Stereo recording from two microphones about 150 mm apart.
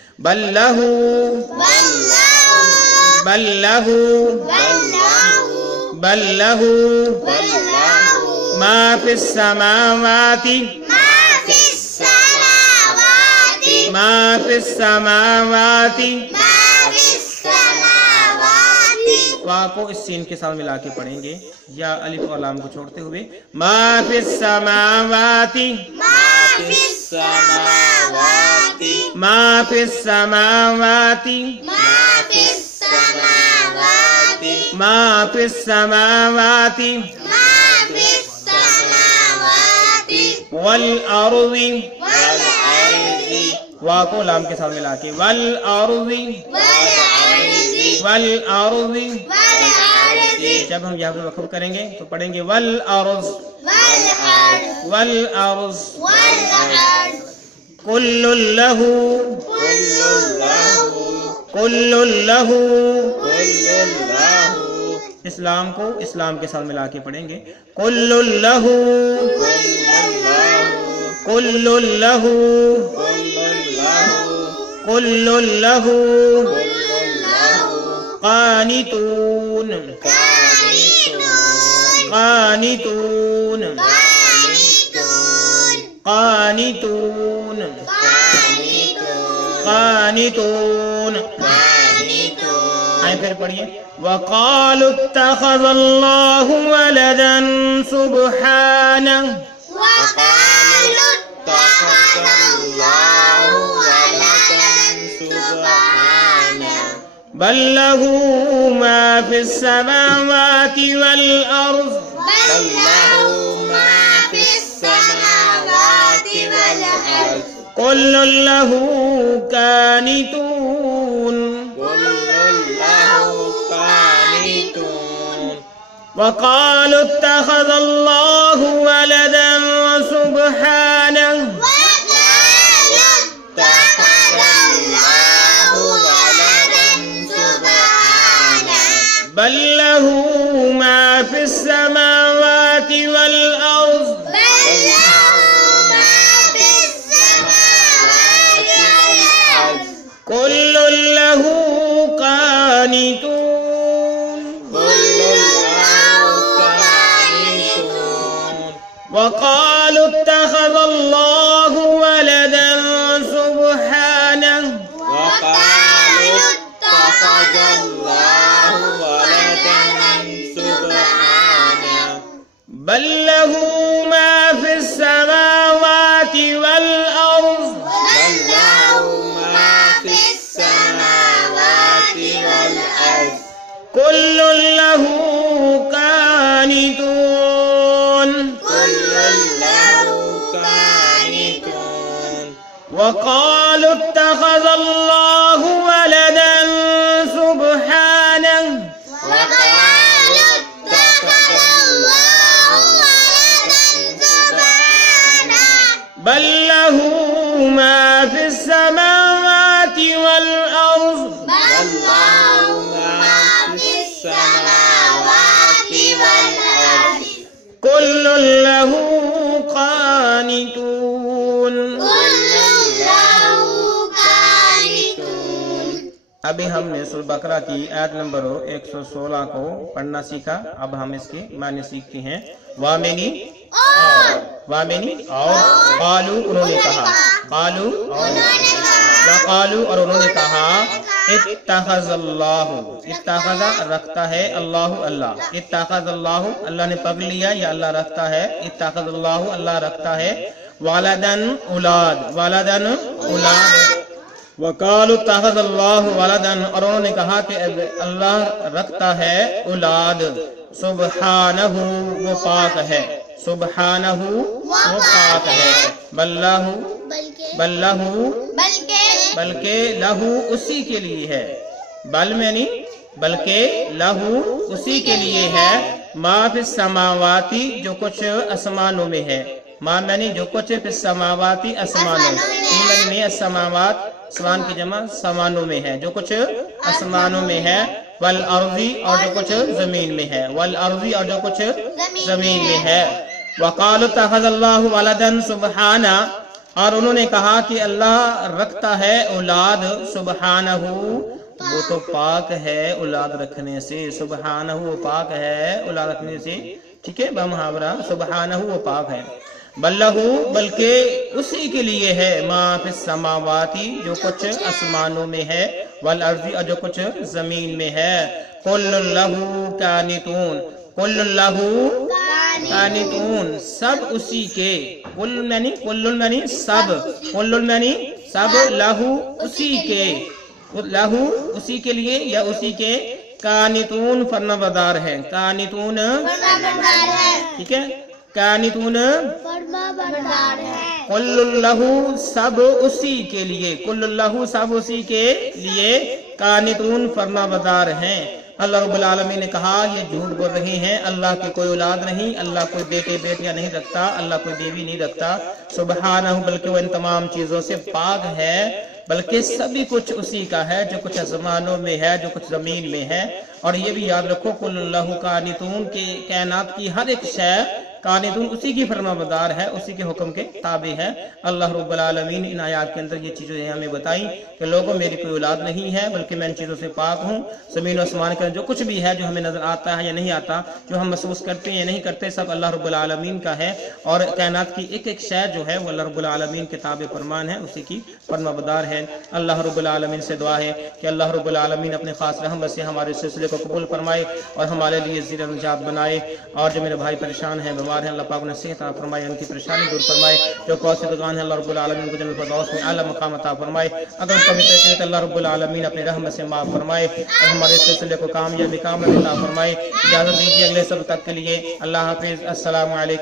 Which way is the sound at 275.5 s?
10° right (ahead or behind).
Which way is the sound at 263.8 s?
10° right (ahead or behind).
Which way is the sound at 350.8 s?
15° right (ahead or behind).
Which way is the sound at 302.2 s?
15° right (ahead or behind).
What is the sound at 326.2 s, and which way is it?
A man's voice, 15° right (ahead or behind).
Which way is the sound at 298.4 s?
15° right (ahead or behind).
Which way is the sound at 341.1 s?
15° right (ahead or behind).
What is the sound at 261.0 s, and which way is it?
Speech, 10° right (ahead or behind).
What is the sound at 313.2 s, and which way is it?
A man's voice, 10° right (ahead or behind).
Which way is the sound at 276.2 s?
15° right (ahead or behind).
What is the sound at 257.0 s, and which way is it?
Speech, 15° right (ahead or behind).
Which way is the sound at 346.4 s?
15° right (ahead or behind).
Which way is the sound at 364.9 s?
10° right (ahead or behind).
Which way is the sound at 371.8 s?
15° right (ahead or behind).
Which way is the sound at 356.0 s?
15° right (ahead or behind).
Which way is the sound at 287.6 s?
10° right (ahead or behind).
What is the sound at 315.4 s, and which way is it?
A man's voice, 10° right (ahead or behind).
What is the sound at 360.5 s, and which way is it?
A man's voice, 15° right (ahead or behind).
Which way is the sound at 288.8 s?
35° left (ahead or behind).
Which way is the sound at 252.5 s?
10° right (ahead or behind).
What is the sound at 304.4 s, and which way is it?
A man's voice, 15° right (ahead or behind).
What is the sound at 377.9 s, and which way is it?
A man's voice, 15° right (ahead or behind).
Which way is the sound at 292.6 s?
10° right (ahead or behind).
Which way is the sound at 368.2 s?
30° right (ahead or behind).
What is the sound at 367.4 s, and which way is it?
Speech, 10° right (ahead or behind).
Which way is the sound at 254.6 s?
10° right (ahead or behind).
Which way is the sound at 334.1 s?
15° right (ahead or behind).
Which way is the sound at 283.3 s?
15° right (ahead or behind).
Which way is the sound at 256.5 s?
25° right (ahead or behind).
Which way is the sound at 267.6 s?
10° right (ahead or behind).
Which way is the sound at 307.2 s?
15° right (ahead or behind).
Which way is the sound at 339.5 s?
55° left (ahead or behind).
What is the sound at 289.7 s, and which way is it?
Speech, 10° right (ahead or behind).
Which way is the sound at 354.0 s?
10° right (ahead or behind).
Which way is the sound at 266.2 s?
10° right (ahead or behind).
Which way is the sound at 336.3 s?
35° left (ahead or behind).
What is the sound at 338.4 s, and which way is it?
A man's voice, 15° right (ahead or behind).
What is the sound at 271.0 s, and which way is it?
Speech, 15° right (ahead or behind).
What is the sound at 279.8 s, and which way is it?
Speech, 15° right (ahead or behind).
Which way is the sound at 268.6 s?
35° left (ahead or behind).